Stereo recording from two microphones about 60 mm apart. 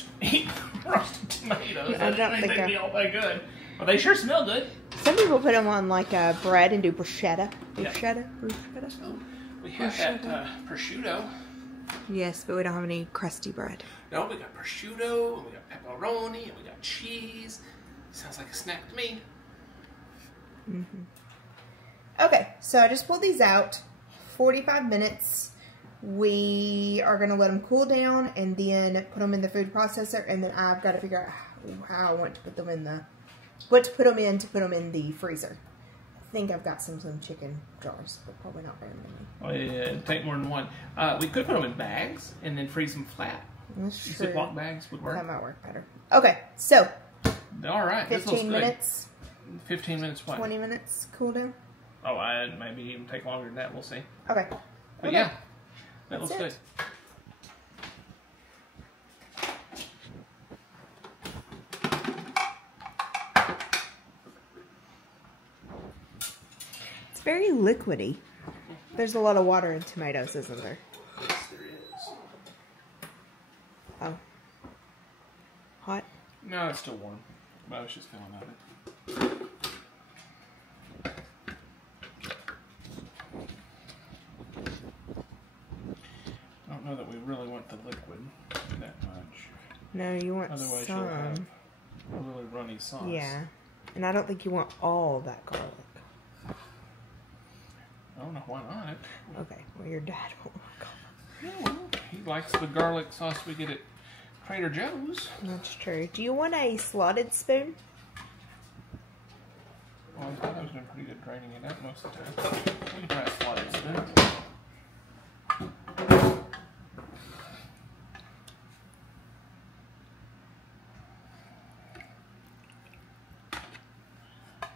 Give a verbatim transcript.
eat roasted tomatoes. I don't think they'd be all that good. Well, they sure smell good. Some people put them on like uh, bread and do bruschetta. Bruschetta? Yeah. Bruschetta? Oh, we have bruschetta. that uh, prosciutto. Yes, but we don't have any crusty bread. No, we got prosciutto, and we got pepperoni, and we got cheese. Sounds like a snack to me. Mm-hmm. Okay, so I just pulled these out. forty-five minutes. We are going to let them cool down and then put them in the food processor, and then I've got to figure out how, how I want to put them in the, what to put them in to put them in the freezer. I think I've got some some chicken jars, but probably not very many. Oh yeah, it'd take more than one. Uh, we could put them in bags and then freeze them flat. That's true. Ziploc bags would work. That might work better. Okay, so. All right. Fifteen minutes. Fifteen minutes. What? Twenty minutes. Cool down. Oh, I maybe even take longer than that. We'll see. Okay. But okay. yeah, that looks good. It's very liquidy. There's a lot of water in tomatoes, isn't there? Yes, there is. Oh. Hot? No, it's still warm. But I was just feeling of it. I don't know that we really want the liquid that much. No, you want Otherwise some. Otherwise you'll have a really runny sauce. Yeah. And I don't think you want all that garlic. I don't know why not. Okay, well your dad won't like garlic. No, he likes the garlic sauce we get at Trader Joe's. That's true. Do you want a slotted spoon? Well, I thought I was doing pretty good draining it out most of the time. We can try a slotted spoon.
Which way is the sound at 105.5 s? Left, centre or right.
Left.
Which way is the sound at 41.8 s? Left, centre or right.
Left.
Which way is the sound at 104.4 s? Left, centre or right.
Centre.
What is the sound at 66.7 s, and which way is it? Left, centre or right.
Speech, left.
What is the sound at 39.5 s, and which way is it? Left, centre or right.
A man's voice, left.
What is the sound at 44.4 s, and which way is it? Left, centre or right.
A man's voice, left.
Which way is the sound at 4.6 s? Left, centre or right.
Centre.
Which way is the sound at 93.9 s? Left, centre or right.
Left.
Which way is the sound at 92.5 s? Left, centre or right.
Centre.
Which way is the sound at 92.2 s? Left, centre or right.
Centre.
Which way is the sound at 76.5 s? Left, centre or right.
Left.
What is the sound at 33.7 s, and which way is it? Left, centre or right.
Speech, right.